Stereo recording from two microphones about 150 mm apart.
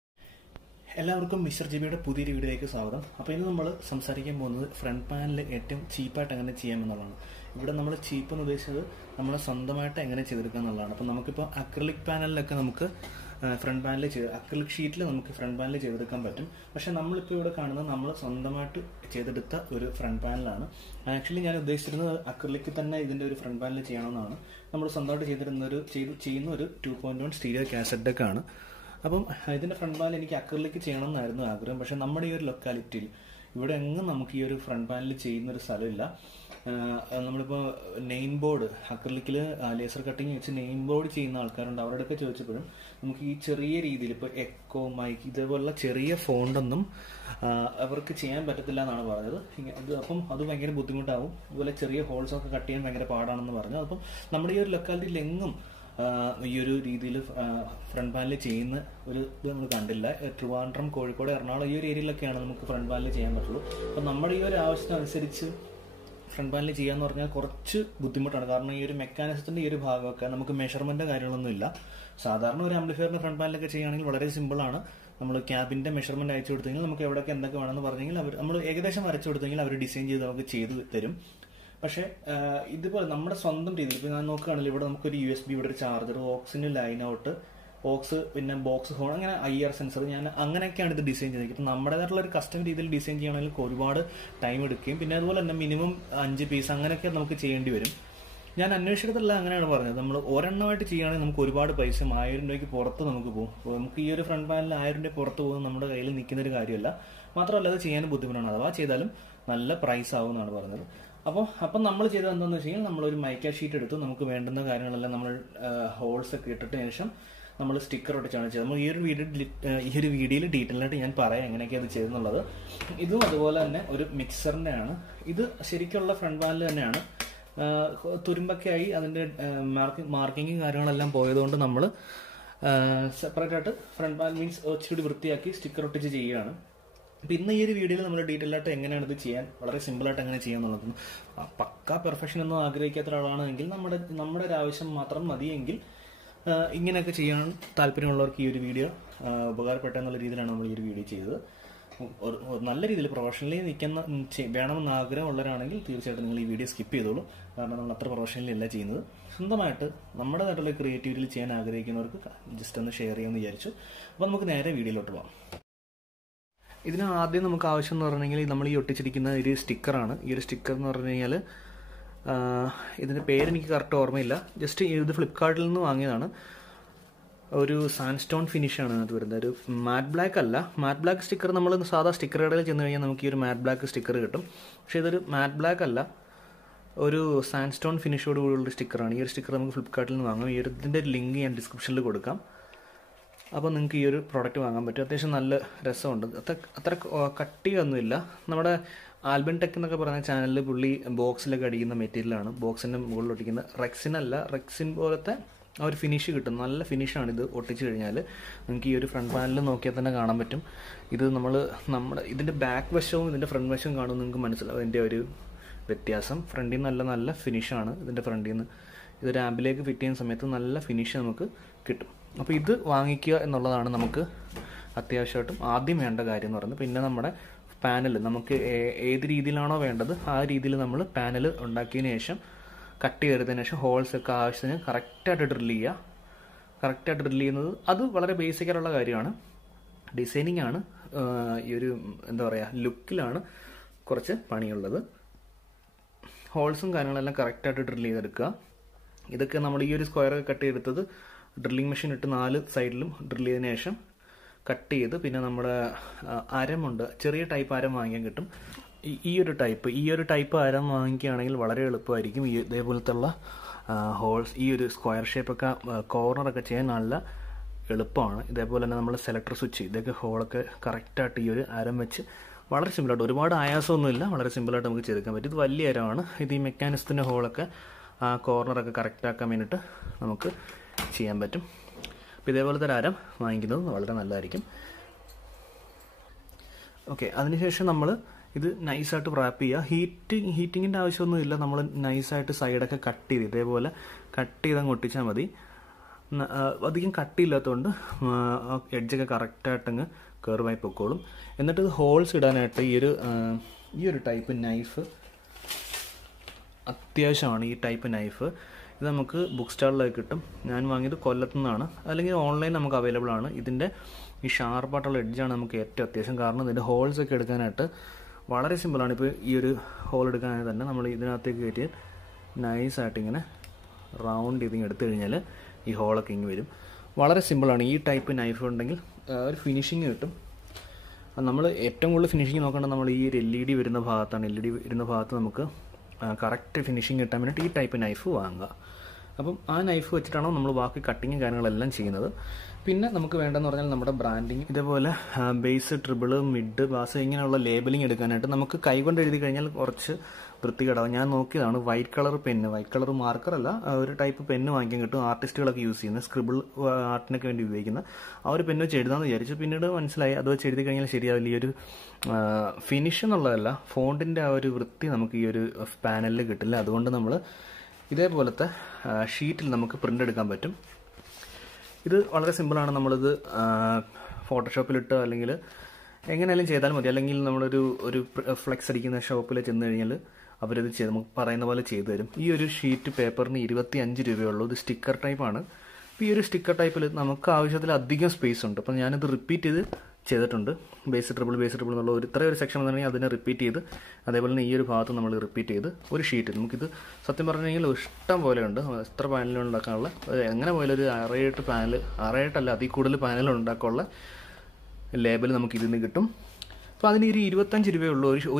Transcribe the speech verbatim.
എല്ലാവർക്കും മിസ്റ്റർ ജിബിയുടെ പുതിയൊരു വീഡിയോയിലേക്ക് സ്വാഗതം. അപ്പോൾ ഇന്ന് നമ്മൾ സംസാരിക്കാൻ പോകുന്നത് ഫ്രണ്ട് പാനൽ ഏറ്റവും ചീപ്പായിട്ട് എങ്ങനെ ചെയ്യാമെന്നുള്ളതാണ്. ഇവിടെ നമ്മൾ ചീപ്പ് എന്ന് ഉദ്ദേശിച്ചത് നമ്മൾ സ്വന്തമായിട്ട് എങ്ങനെ ചെയ്തെടുക്കുക എന്നുള്ളതാണ്. അപ്പോൾ നമുക്കിപ്പോൾ അക്രിലിക് പാനലിലൊക്കെ നമുക്ക് ഫ്രണ്ട് പാനൽ ചെയ്ത് അക്രിലിക് ഷീറ്റിൽ നമുക്ക് ഫ്രണ്ട് പാനൽ ചെയ്തെടുക്കാൻ പറ്റും. പക്ഷേ നമ്മളിപ്പോൾ ഇവിടെ കാണുന്നത് നമ്മൾ സ്വന്തമായിട്ട് ചെയ്തെടുത്ത ഒരു ഫ്രണ്ട് പാനലാണ്. ആക്ച്വലി ഞാൻ ഉദ്ദേശിച്ചിരുന്നത് അക്രിലിക്ക് തന്നെ ഇതിൻ്റെ ഒരു ഫ്രണ്ട് പാനൽ ചെയ്യണമെന്നാണ്. നമ്മൾ സ്വന്തമായിട്ട് ചെയ്തിരുന്ന ഒരു ചെയ്ത് ചെയ്യുന്ന ഒരു two point one stereo cassette ഡെക്കാണ്. അപ്പം ഇതിൻ്റെ ഫ്രണ്ട് പാനൽ എനിക്ക് അക്രിലിക്ക് ചെയ്യണമെന്നായിരുന്നു ആഗ്രഹം. പക്ഷെ നമ്മുടെ ഈ ഒരു ലൊക്കാലിറ്റിയിൽ ഇവിടെ എങ്ങും നമുക്ക് ഈ ഒരു ഫ്രണ്ട് പാനൽ ചെയ്യുന്ന ഒരു സ്ഥലമില്ല. നമ്മളിപ്പോൾ നെയിം ബോർഡ് അക്രിലിക്കിൽ ലേസർ കട്ടിങ് വെച്ച് നെയിം ബോർഡ് ചെയ്യുന്ന ആൾക്കാരുണ്ട്. അവരോടൊക്കെ ചോദിച്ചപ്പോഴും നമുക്ക് ഈ ചെറിയ രീതിയിൽ ഇപ്പോൾ എക്കോ മൈക്ക് ഇതേപോലുള്ള ചെറിയ ഫോണ്ടൊന്നും അവർക്ക് ചെയ്യാൻ പറ്റത്തില്ല എന്നാണ് പറഞ്ഞത്. അത് അപ്പം അത് ഭയങ്കര ബുദ്ധിമുട്ടാവും. അതുപോലെ ചെറിയ ഹോൾസൊക്കെ കട്ട് ചെയ്യാൻ ഭയങ്കര പാടാണെന്ന് പറഞ്ഞു. അപ്പം നമ്മുടെ ഈ ഒരു ലൊക്കാലിറ്റിയിൽ എങ്ങും ഈ ഒരു രീതിയിൽ ഫ്രണ്ട് പാനൽ ചെയ്യുന്ന ഒരു ഇത് നമ്മൾ കണ്ടില്ല. ട്രിവാൻഡ്രം, കോഴിക്കോട്, എറണാകുളം ഈ ഒരു ഏരിയയിലൊക്കെയാണ് നമുക്ക് ഫ്രണ്ട് പാനൽ ചെയ്യാൻ പറ്റുള്ളൂ. അപ്പം നമ്മുടെ ഈ ഒരു ആവശ്യത്തിനനുസരിച്ച് ഫ്രണ്ട് പാനൽ ചെയ്യാന്ന് പറഞ്ഞാൽ കുറച്ച് ബുദ്ധിമുട്ടാണ്. കാരണം ഈ ഒരു മെക്കാനിസത്തിന്റെ ഈ ഒരു ഭാഗമൊക്കെ നമുക്ക് മെഷർമെന്റ് കാര്യങ്ങളൊന്നും ഇല്ല. സാധാരണ ഒരു ആംപ്ലിഫയറിന്റെ ഫ്രണ്ട് പാനലൊക്കെ ചെയ്യുകയാണെങ്കിൽ വളരെ സിമ്പിളാണ്. നമ്മൾ ക്യാബിന്റെ മെഷർമെന്റ് അയച്ചു കൊടുത്തെങ്കിൽ നമുക്ക് എവിടെയൊക്കെ എന്തൊക്കെ വേണമെന്ന് പറഞ്ഞെങ്കിൽ അവർ നമ്മൾ ഏകദേശം വരച്ചു കൊടുത്തെങ്കിൽ അവർ ഡിസൈൻ ചെയ്ത് നമുക്ക് ചെയ്ത് തരും. പക്ഷേ ഇതുപോലെ നമ്മുടെ സ്വന്തം രീതിയിൽ ഇപ്പോൾ ഞാൻ നോക്കുകയാണെങ്കിൽ ഇവിടെ നമുക്കൊരു യു എസ് ബി, ഇവിടെ ഒരു ചാർജർ, ഓക്സിന് ലൈൻ ഔട്ട്, ഓക്സ്, പിന്നെ ബോക്സ് ഹോൺ, അങ്ങനെ ഐ ആർ സെൻസർ, ഞാൻ അങ്ങനെയൊക്കെയാണ് ഇത് ഡിസൈൻ ചെയ്തത്. ഇപ്പം നമ്മുടേതായിട്ടുള്ള ഒരു കസ്റ്റം രീതിയിൽ ഡിസൈൻ ചെയ്യണമെങ്കിൽ ഒരുപാട് ടൈം എടുക്കുകയും പിന്നെ അതുപോലെ തന്നെ മിനിമം അഞ്ച് പീസ് അങ്ങനെയൊക്കെ നമുക്ക് ചെയ്യേണ്ടി വരും. ഞാൻ അന്വേഷിച്ചിടത്തല്ല അങ്ങനെയാണ് പറഞ്ഞത്. നമ്മൾ ഒരെണ്ണമായിട്ട് ചെയ്യുകയാണെങ്കിൽ നമുക്ക് ഒരുപാട് പൈസ ആയിരം രൂപയ്ക്ക് പുറത്ത് നമുക്ക് പോകും. അപ്പോൾ നമുക്ക് ഈ ഒരു ഫ്രണ്ട് പാനൽ ആയിരം രൂപ പുറത്ത് പോകുന്നത് നമ്മുടെ കയ്യിൽ നിൽക്കുന്ന ഒരു കാര്യമല്ല. മാത്രമല്ല അത് ചെയ്യാനും ബുദ്ധിമുട്ടാണ്. അഥവാ ചെയ്താലും നല്ല പ്രൈസ് ആവും എന്നാണ് പറഞ്ഞത്. അപ്പോൾ അപ്പം നമ്മൾ ചെയ്തത് എന്താണെന്ന് വെച്ച് കഴിഞ്ഞാൽ നമ്മളൊരു മൈക്ക ഷീറ്റ് എടുത്ത് നമുക്ക് വേണ്ടുന്ന കാര്യങ്ങളെല്ലാം നമ്മൾ ഹോൾസ് ഒക്കെ ഇട്ടിട്ടതിന് ശേഷം നമ്മൾ സ്റ്റിക്കർ ഒട്ടിച്ചാണ് ചെയ്തത്. നമ്മൾ ഈ ഒരു വീഡിയോ ഈ ഒരു വീഡിയോയിൽ ഡീറ്റെയിൽ ആയിട്ട് ഞാൻ പറയാം എങ്ങനെയൊക്കെയാണ് അത് ചെയ്തെന്നുള്ളത്. ഇതും അതുപോലെ തന്നെ ഒരു മിക്സറിൻ്റെ ആണ്. ഇത് ശരിക്കുള്ള ഫ്രണ്ട് പാനൽ തന്നെയാണ്. തുരുമ്പൊക്കെ ആയി അതിൻ്റെ മാർക്കിംഗ് മാർക്കിങ്ങും കാര്യങ്ങളെല്ലാം പോയതുകൊണ്ട് നമ്മൾ സെപ്പറേറ്റ് ആയിട്ട് ഫ്രണ്ട് പാനൽ മീൻസ് ഒച്ചിരി വൃത്തിയാക്കി സ്റ്റിക്കർ ഒട്ടിച്ച് ചെയ്യുകയാണ്. അപ്പം ഇന്ന് ഈ ഒരു വീഡിയോയിൽ നമ്മൾ ഡീറ്റെയിൽ ആയിട്ട് എങ്ങനെയാണ് ഇത് ചെയ്യാൻ, വളരെ സിമ്പിളായിട്ട് എങ്ങനെ ചെയ്യാന്നുള്ളത്. പക്ക പെർഫെക്ഷൻ ഒന്നും ആഗ്രഹിക്കാത്ത ഒരാളാണെങ്കിൽ നമ്മുടെ നമ്മുടെ ഒരു ആവശ്യം മാത്രം മതിയെങ്കിൽ ഇങ്ങനെയൊക്കെ ചെയ്യാൻ താല്പര്യമുള്ളവർക്ക് ഈ ഒരു വീഡിയോ ഉപകാരപ്പെട്ടെന്നുള്ള രീതിയിലാണ് നമ്മൾ ഈ ഒരു വീഡിയോ ചെയ്തത്. നല്ല രീതിയിൽ പ്രൊഫഷണലി നിൽക്കുന്ന വേണമെന്ന് ആഗ്രഹമുള്ളവരാണെങ്കിൽ തീർച്ചയായിട്ടും നിങ്ങൾ ഈ വീഡിയോ സ്കിപ്പ് ചെയ്തോളൂ. കാരണം നമ്മൾ അത്ര പ്രൊഫഷണലി അല്ല ചെയ്യുന്നത്. സ്വന്തമായിട്ട് നമ്മുടേതായിട്ടുള്ള ക്രിയേറ്റിവിറ്റിയിൽ ചെയ്യാൻ ആഗ്രഹിക്കുന്നവർക്ക് ജസ്റ്റ് ഒന്ന് ഷെയർ ചെയ്യാമെന്ന് വിചാരിച്ചു. അപ്പോൾ നമുക്ക് നേരെ വീഡിയോയിലോട്ട് പോകാം. ഇതിന് ആദ്യം നമുക്ക് ആവശ്യം എന്ന് പറഞ്ഞു കഴിഞ്ഞാൽ നമ്മൾ ഈ ഒട്ടിച്ചിരിക്കുന്ന ഒരു സ്റ്റിക്കറാണ്. ഈ ഒരു സ്റ്റിക്കർ എന്ന് പറഞ്ഞു കഴിഞ്ഞാൽ ഇതിൻ്റെ പേരെനിക്ക് കറക്റ്റ് ഓർമ്മയില്ല. ജസ്റ്റ് ഇത് ഫ്ലിപ്കാർട്ടിൽ നിന്ന് വാങ്ങിയതാണ്. ഒരു സാൻഡ്സ്റ്റോൺ ഫിനിഷാണ് അത് വരുന്നത്. ഒരു മാറ്റ് ബ്ലാക്ക് അല്ല. മാറ്റ് ബ്ലാക്ക് സ്റ്റിക്കർ നമ്മൾ സാധാ സ്റ്റിക്കർ കടയിൽ ചെന്ന് കഴിഞ്ഞാൽ നമുക്ക് ഈ ഒരു മാറ്റ് ബ്ലാക്ക് സ്റ്റിക്കർ കിട്ടും. പക്ഷേ ഇതൊരു മാറ്റ് ബ്ലാക്ക് അല്ല, ഒരു സാൻഡ്സ്റ്റോൺ ഫിനിഷോട് കൂടിയുള്ള സ്റ്റിക്കറാണ്. ഈ ഒരു സ്റ്റിക്കർ നമുക്ക് ഫ്ലിപ്കാർട്ടിൽ നിന്ന് വാങ്ങാം. ഈ ഒരു ഇതിൻ്റെ ലിങ്ക് ഞാൻ ഡിസ്ക്രിപ്ഷനിൽ കൊടുക്കാം. അപ്പോൾ നിങ്ങൾക്ക് ഈ ഒരു പ്രോഡക്റ്റ് വാങ്ങാൻ പറ്റും. അത്യാവശ്യം നല്ല രസമുണ്ട്. അത്ര അത്ര കട്ടിയൊന്നുമില്ല. നമ്മുടെ ആൽബൻ ടെക് എന്നൊക്കെ പറയുന്ന ചാനലിൽ പുള്ളി ബോക്സിലൊക്കെ അടിക്കുന്ന മെറ്റീരിയലാണ്. ബോക്സിൻ്റെ മുകളിൽ ഒട്ടിക്കുന്ന റെക്സിനല്ല, റെക്സിൻ പോലത്തെ ആ ഒരു ഫിനിഷ് കിട്ടും. നല്ല ഫിനിഷാണ് ഇത് ഒട്ടിച്ച് കഴിഞ്ഞാൽ. നിങ്ങൾക്ക് ഈ ഒരു ഫ്രണ്ട് പാനലിൽ നോക്കിയാൽ തന്നെ കാണാൻ പറ്റും. ഇത് നമ്മൾ നമ്മുടെ ഇതിൻ്റെ ബാക്ക് വശവും ഇതിൻ്റെ ഫ്രണ്ട് വശവും കാണുമ്പോൾ നിങ്ങൾക്ക് മനസ്സിലാവും ഇതിൻ്റെ ഒരു വ്യത്യാസം. ഫ്രണ്ടിൽ നല്ല നല്ല ഫിനിഷാണ് ഇതിൻ്റെ ഫ്രണ്ടിൽ നിന്ന്. ഇത് റാമ്പിലേക്ക് ഫിറ്റ് ചെയ്യുന്ന സമയത്ത് നല്ല ഫിനിഷ് നമുക്ക് കിട്ടും. അപ്പോൾ ഇത് വാങ്ങിക്കുക എന്നുള്ളതാണ് നമുക്ക് അത്യാവശ്യമായിട്ടും ആദ്യം വേണ്ട കാര്യം എന്ന് പറയുന്നത്. പിന്നെ നമ്മുടെ പാനൽ നമുക്ക് ഏത് രീതിയിലാണോ വേണ്ടത് ആ രീതിയിൽ നമ്മൾ പാനൽ ഉണ്ടാക്കിയതിന് ശേഷം കട്ട് ചെയ്തെടുത്തതിന് ശേഷം ഹോൾസൊക്കെ ആവശ്യത്തിന് കറക്റ്റായിട്ട് ഡ്രിൽ ചെയ്യുക. കറക്റ്റായിട്ട് ഡ്രിൽ ചെയ്യുന്നത് അത് വളരെ ബേസിക്കായിട്ടുള്ള കാര്യമാണ്. ഡിസൈനിങ് ആണ് ഈ ഒരു എന്താ പറയുക ലുക്കിലാണ് കുറച്ച് പണിയുള്ളത്. ഹോൾസും കാര്യങ്ങളെല്ലാം കറക്റ്റായിട്ട് ഡ്രിൽ ചെയ്തെടുക്കുക. ഇതൊക്കെ നമ്മൾ ഈ ഒരു സ്ക്വയറൊക്കെ കട്ട് ചെയ്തെടുത്തത് ഡ്രില്ലിംഗ് മെഷീൻ ഇട്ട് നാല് സൈഡിലും ഡ്രിൽ ചെയ്തതിന് ശേഷം കട്ട് ചെയ്ത് പിന്നെ നമ്മുടെ അരമുണ്ട്, ചെറിയ ടൈപ്പ് അരം വാങ്ങിക്കാൻ കിട്ടും. ഈ ഒരു ടൈപ്പ് ഈ ഒരു ടൈപ്പ് അരം വാങ്ങിക്കുകയാണെങ്കിൽ വളരെ എളുപ്പമായിരിക്കും. ഈ ഇതേപോലത്തുള്ള ഹോൾസ് ഈ ഒരു സ്ക്വയർ ഷേപ്പൊക്കെ കോർണറൊക്കെ ചെയ്യാൻ നല്ല എളുപ്പമാണ്. ഇതേപോലെ തന്നെ നമ്മൾ സെലക്ടർ സ്വിച്ച് ഇതൊക്കെ ഹോളൊക്കെ കറക്റ്റായിട്ട് ഈ ഒരു അരം വെച്ച് വളരെ സിമ്പിളായിട്ട്, ഒരുപാട് ആയാസമൊന്നുമില്ല, വളരെ സിമ്പിളായിട്ട് നമുക്ക് ചെയ്തെടുക്കാൻ പറ്റും. ഇത് വലിയ അരമാണ്. ഇത് ഈ മെക്കാനിസത്തിൻ്റെ ഹോളൊക്കെ ആ കോർണറൊക്കെ കറക്റ്റാക്കാൻ വേണ്ടിയിട്ട് നമുക്ക് ചെയ്യാൻ പറ്റും. അപ്പോൾ ഇതേപോലത്തെ ഒരു അരം വാങ്ങിക്കുന്നത് വളരെ നല്ലതായിരിക്കും. ഓക്കെ, അതിനുശേഷം നമ്മൾ ഇത് നൈസായിട്ട് റാപ്പ് ചെയ്യുക. ഹീറ്റിംഗ് ഹീറ്റിങ്ങിൻ്റെ ആവശ്യമൊന്നുമില്ല. നമ്മൾ നൈസായിട്ട് സൈഡൊക്കെ കട്ട് ചെയ്ത് ഇതേപോലെ കട്ട് ചെയ്തങ്ങ് ഒട്ടിച്ചാൽ മതി. അധികം കട്ടിയില്ലാത്തതുകൊണ്ട് എഡ്ജൊക്കെ കറക്റ്റായിട്ടങ്ങ് കർവായി പൊക്കോളും. എന്നിട്ട് ഇത് ഹോൾസ് ഇടാനായിട്ട് ഈ ഒരു ഈ ഒരു ടൈപ്പ് നൈഫ് അത്യാവശ്യമാണ്. ഈ ടൈപ്പ് നൈഫ് ഇത് നമുക്ക് ബുക്ക് സ്റ്റാളിലൊക്കെ കിട്ടും. ഞാൻ വാങ്ങിയത് കൊല്ലത്തു നിന്നാണ്, അല്ലെങ്കിൽ ഓൺലൈൻ നമുക്ക് അവൈലബിൾ ആണ്. ഇതിൻ്റെ ഈ ഷാർപ്പായിട്ടുള്ള എഡ്ജാണ് നമുക്ക് ഏറ്റവും അത്യാവശ്യം. കാരണം ഇതിൻ്റെ ഹോൾസൊക്കെ എടുക്കാനായിട്ട് വളരെ സിമ്പിളാണ്. ഇപ്പോൾ ഈ ഒരു ഹോൾ എടുക്കാനായിട്ട് തന്നെ നമ്മൾ ഇതിനകത്തേക്ക് കയറ്റി നൈസായിട്ട് ഇങ്ങനെ റൗണ്ട് ചെയ്തിങ്ങനെ എടുത്തു കഴിഞ്ഞാൽ ഈ ഹോളൊക്കെ ഇങ്ങ് വരും. വളരെ സിമ്പിളാണ്. ഈ ടൈപ്പ് നൈഫ് ഉണ്ടെങ്കിൽ ഒരു ഫിനിഷിങ് കിട്ടും. നമ്മൾ ഏറ്റവും കൂടുതൽ ഫിനിഷിങ് നോക്കേണ്ടത് നമ്മൾ ഈ ഒരു എൽ ഇ ഡി വരുന്ന ഭാഗത്താണ്. എൽ ഇ ഡി വരുന്ന ഭാഗത്ത് നമുക്ക് കറക്റ്റ് ഫിനിഷിങ് കിട്ടാൻ വേണ്ടിയിട്ട് ഈ ടൈപ്പ് നൈഫ് വാങ്ങുക. അപ്പം ആ നൈഫ് വെച്ചിട്ടാണോ നമ്മൾ ബാക്കി കട്ടിങ്ങും കാര്യങ്ങളെല്ലാം ചെയ്യുന്നത്. പിന്നെ നമുക്ക് വേണ്ടതെന്ന് പറഞ്ഞാൽ നമ്മുടെ ബ്രാൻഡിങ്, ഇതേപോലെ ബേസ്, ട്രിബിള്, മിഡ്, ബാസ് ഇങ്ങനെയുള്ള ലേബലിംഗ് എടുക്കാനായിട്ട് നമുക്ക് കൈകൊണ്ട് എഴുതി കഴിഞ്ഞാൽ കുറച്ച് വൃത്തികേടാവും. ഞാൻ നോക്കിയതാണ് white colour pen, white colour മാർക്കറല്ല, ഒരു ടൈപ്പ് പെന്ന് വാങ്ങിക്കാൻ കിട്ടും. ആർട്ടിസ്റ്റുകളൊക്കെ യൂസ് ചെയ്യുന്ന സ്ക്രിബിൾ ആർട്ടിനൊക്കെ വേണ്ടി ഉപയോഗിക്കുന്ന ആ ഒരു പെന്ന് വെച്ച് എഴുതാമെന്ന് വിചാരിച്ചു. പിന്നീട് മനസ്സിലായി അത് വെച്ച് എഴുതി കഴിഞ്ഞാൽ ശരിയാവില്ല. ഈ ഒരു ഫിനിഷ് എന്നുള്ളതല്ല, ഫോണ്ടിൻ്റെ ആ ഒരു വൃത്തി നമുക്ക് ഈ ഒരു പാനലിൽ കിട്ടില്ല. അതുകൊണ്ട് നമ്മൾ ഇതേപോലത്തെ ഷീറ്റിൽ നമുക്ക് പ്രിൻ്റ് എടുക്കാൻ പറ്റും. ഇത് വളരെ സിമ്പിളാണ്. നമ്മളിത് ഫോട്ടോഷോപ്പിലിട്ടോ അല്ലെങ്കിൽ എങ്ങനെയാലും ചെയ്താൽ മതി. അല്ലെങ്കിൽ നമ്മളൊരു ഒരു ഫ്ലെക്സ് അടിക്കുന്ന ഷോപ്പിൽ ചെന്ന് കഴിഞ്ഞാൽ അവരത് ചെയ്ത് നമുക്ക് പറയുന്ന പോലെ ചെയ്തു തരും. ഈ ഒരു ഷീറ്റ് പേപ്പറിന് ഇരുപത്തി അഞ്ച് രൂപയുള്ളൂ. ഇത് സ്റ്റിക്കർ ടൈപ്പാണ്. അപ്പോൾ ഈ ഒരു സ്റ്റിക്കർ ടൈപ്പിൽ നമുക്ക് ആവശ്യത്തിൽ അധികം സ്പേസ് ഉണ്ട്. അപ്പോൾ ഞാനിത് റിപ്പീറ്റ് ചെയ്ത് ചെയ്തിട്ടുണ്ട്. ബേസ് ട്രിബിൾ ബേസ് ട്രിബിൾ എന്നുള്ള ഒരു ഇത്രയും ഒരു സെക്ഷൻ വന്നിട്ടുണ്ടെങ്കിൽ അതിനെ റിപ്പീറ്റ് ചെയ്ത്, അതേപോലെ തന്നെ ഈ ഒരു ഭാഗത്ത് നമ്മൾ റിപ്പീറ്റ് ചെയ്ത് ഒരു ഷീറ്റ് നമുക്കിത് സത്യം പറഞ്ഞു കഴിഞ്ഞാൽ ഇഷ്ടം പോലെയുണ്ട്. എത്ര പാനൽ ഉണ്ടാക്കാനുള്ള, എങ്ങനെ പോയാലും ഒരു അറേട്ട് പാനൽ, അറേട്ടല്ല അതിൽ കൂടുതൽ പാനൽ ഉണ്ടാക്കാനുള്ള ലേബൽ നമുക്ക് ഇതിൽ നിന്ന് കിട്ടും. അപ്പോൾ അതിന് ഒരു ഇരുപത്തഞ്ച് രൂപയുള്ളൂ. ഒരു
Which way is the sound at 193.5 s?
5° left (ahead or behind).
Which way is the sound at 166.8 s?
5° left (ahead or behind).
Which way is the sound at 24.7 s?
45° right (ahead or behind).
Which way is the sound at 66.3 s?
60° right (ahead or behind).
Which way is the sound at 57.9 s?
60° right (ahead or behind).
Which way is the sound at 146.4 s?
55° right (ahead or behind).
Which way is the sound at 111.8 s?
50° right (ahead or behind).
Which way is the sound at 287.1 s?
20° left (ahead or behind).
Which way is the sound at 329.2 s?
30° left (ahead or behind).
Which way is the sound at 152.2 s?
55° right (ahead or behind).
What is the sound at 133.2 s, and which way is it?
Speech, 45° right (ahead or behind).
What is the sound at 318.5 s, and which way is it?
Speech, 15° left (ahead or behind).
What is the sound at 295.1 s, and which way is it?
Speech, 15° left (ahead or behind).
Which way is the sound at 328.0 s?
15° left (ahead or behind).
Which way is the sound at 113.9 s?
65° right (ahead or behind).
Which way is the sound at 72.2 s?
45° right (ahead or behind).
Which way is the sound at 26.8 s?
50° right (ahead or behind).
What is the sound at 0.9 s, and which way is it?
Speech, 55° right (ahead or behind).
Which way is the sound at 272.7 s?
10° left (ahead or behind).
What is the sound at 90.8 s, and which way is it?
Speech, 65° right (ahead or behind).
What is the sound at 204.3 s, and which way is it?
Speech, 5° left (ahead or behind).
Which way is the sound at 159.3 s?
50° right (ahead or behind).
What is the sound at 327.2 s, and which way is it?
Speech, 40° left (ahead or behind).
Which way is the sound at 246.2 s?
10° left (ahead or behind).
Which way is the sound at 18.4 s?
60° right (ahead or behind).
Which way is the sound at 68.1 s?
55° right (ahead or behind).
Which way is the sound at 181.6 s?
Centre (ahead or behind).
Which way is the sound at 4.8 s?
70° right (ahead or behind).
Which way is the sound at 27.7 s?
90° right.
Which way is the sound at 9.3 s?
65° right (ahead or behind).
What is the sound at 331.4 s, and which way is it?
Speech, 30° left (ahead or behind).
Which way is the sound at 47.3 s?
65° right (ahead or behind).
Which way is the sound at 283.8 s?
25° left (ahead or behind).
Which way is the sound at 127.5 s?
55° right (ahead or behind).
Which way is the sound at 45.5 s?
55° right (ahead or behind).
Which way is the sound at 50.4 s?
60° right (ahead or behind).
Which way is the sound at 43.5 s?
45° right (ahead or behind).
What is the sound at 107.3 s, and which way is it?
Speech, 50° right (ahead or behind).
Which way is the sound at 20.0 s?
55° right (ahead or behind).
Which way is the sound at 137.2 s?
55° right (ahead or behind).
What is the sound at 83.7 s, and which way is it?
Speech, 50° right (ahead or behind).